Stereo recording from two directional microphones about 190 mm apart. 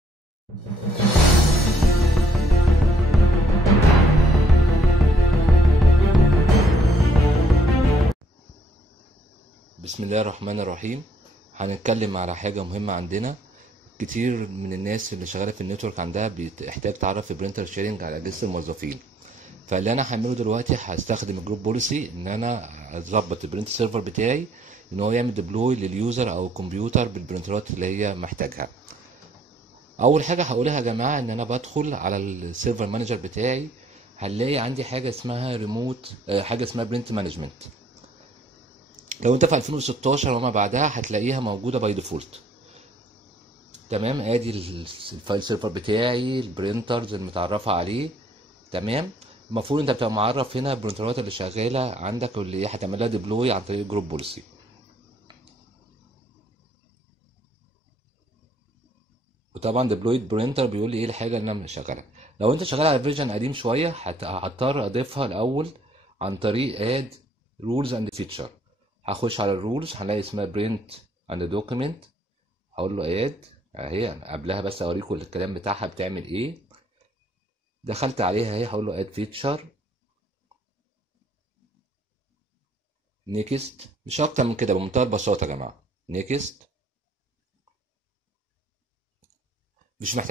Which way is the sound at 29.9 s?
40° right (ahead or behind).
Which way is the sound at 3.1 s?
Centre (ahead or behind).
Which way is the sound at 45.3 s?
25° right (ahead or behind).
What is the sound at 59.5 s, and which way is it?
Speech, 30° right (ahead or behind).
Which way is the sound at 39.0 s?
40° right (ahead or behind).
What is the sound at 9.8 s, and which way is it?
Speech, 35° right (ahead or behind).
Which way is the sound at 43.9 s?
35° right (ahead or behind).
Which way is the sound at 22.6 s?
40° right (ahead or behind).